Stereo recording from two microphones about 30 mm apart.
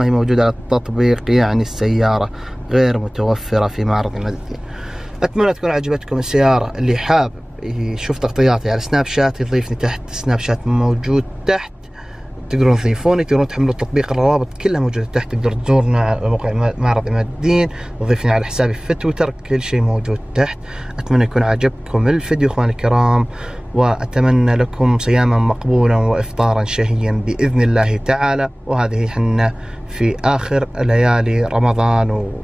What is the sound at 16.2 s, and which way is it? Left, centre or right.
A man's voice, right.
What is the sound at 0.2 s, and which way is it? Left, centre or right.
Speech, centre.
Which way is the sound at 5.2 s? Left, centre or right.
Right.